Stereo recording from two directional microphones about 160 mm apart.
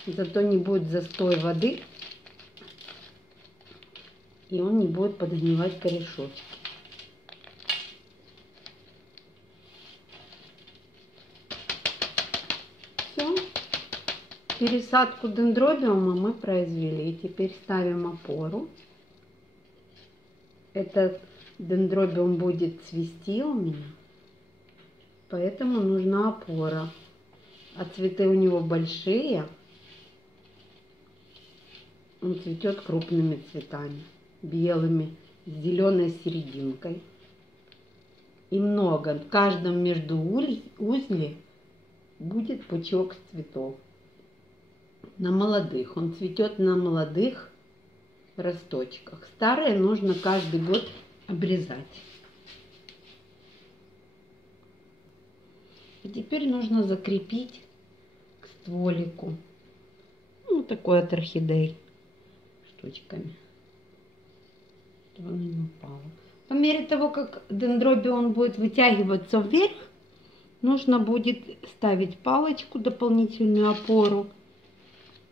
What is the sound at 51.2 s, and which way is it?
Speech, 30° left (ahead or behind).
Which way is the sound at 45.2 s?
25° left (ahead or behind).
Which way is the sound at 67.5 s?
35° left (ahead or behind).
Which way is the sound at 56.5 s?
30° left (ahead or behind).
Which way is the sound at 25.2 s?
25° left (ahead or behind).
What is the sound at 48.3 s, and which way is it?
Speech, 25° left (ahead or behind).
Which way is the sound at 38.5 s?
20° left (ahead or behind).